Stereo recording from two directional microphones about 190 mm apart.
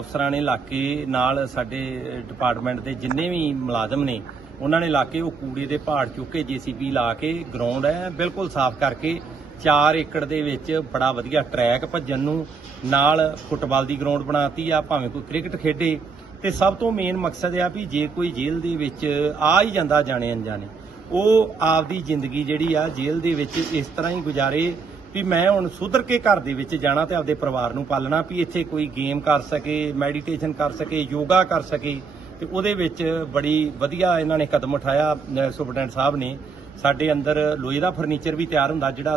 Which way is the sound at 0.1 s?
5° right (ahead or behind).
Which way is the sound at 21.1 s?
20° left (ahead or behind).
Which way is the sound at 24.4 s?
10° right (ahead or behind).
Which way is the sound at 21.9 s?
5° right (ahead or behind).